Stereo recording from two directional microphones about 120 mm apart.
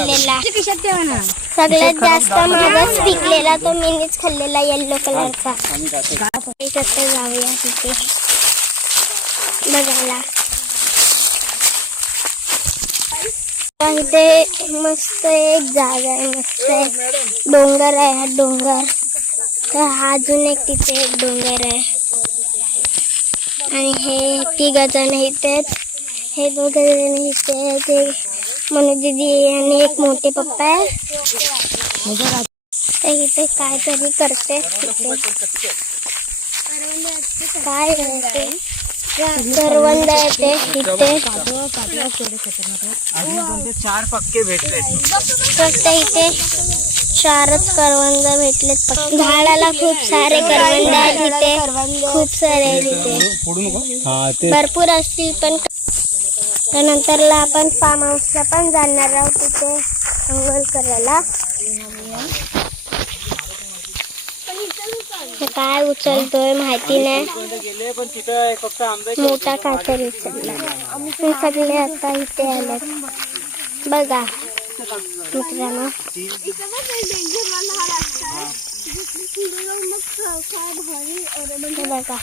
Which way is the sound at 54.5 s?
10° right (ahead or behind).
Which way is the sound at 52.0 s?
20° right (ahead or behind).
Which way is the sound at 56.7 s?
15° right (ahead or behind).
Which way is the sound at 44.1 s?
5° right (ahead or behind).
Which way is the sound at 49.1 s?
15° right (ahead or behind).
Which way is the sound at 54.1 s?
55° right (ahead or behind).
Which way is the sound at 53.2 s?
75° right (ahead or behind).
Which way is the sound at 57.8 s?
30° left (ahead or behind).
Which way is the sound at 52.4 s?
5° right (ahead or behind).